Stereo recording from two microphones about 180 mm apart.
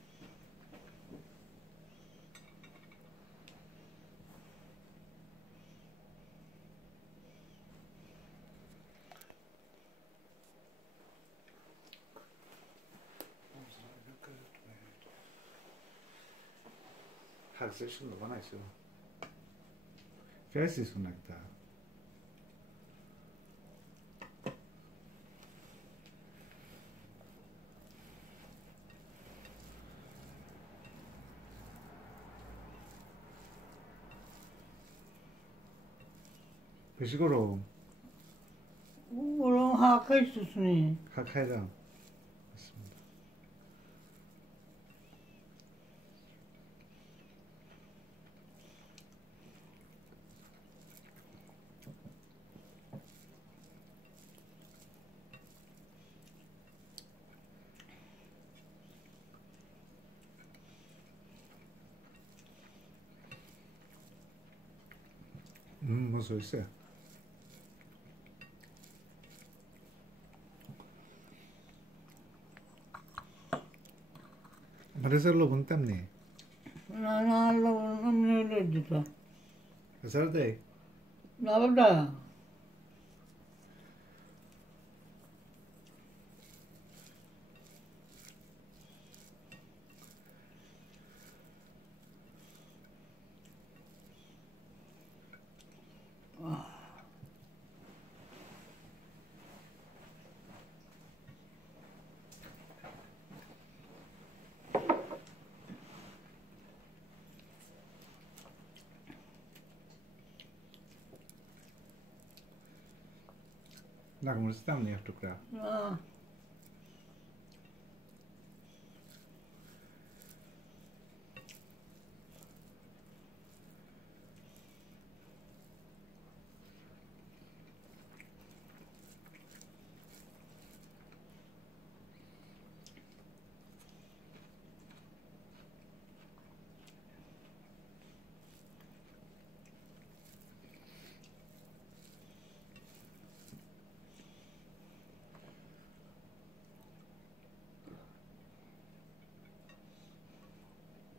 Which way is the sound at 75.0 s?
55° right (ahead or behind).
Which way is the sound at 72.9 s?
5° left (ahead or behind).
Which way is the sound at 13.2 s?
45° right (ahead or behind).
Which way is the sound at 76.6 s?
Centre (ahead or behind).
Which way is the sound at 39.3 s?
Centre (ahead or behind).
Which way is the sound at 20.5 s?
55° right (ahead or behind).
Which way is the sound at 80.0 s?
60° right (ahead or behind).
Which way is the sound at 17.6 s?
55° right (ahead or behind).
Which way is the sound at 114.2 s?
60° right (ahead or behind).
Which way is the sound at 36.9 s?
55° right (ahead or behind).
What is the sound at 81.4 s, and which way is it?
A man's voice, centre (ahead or behind).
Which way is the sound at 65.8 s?
55° right (ahead or behind).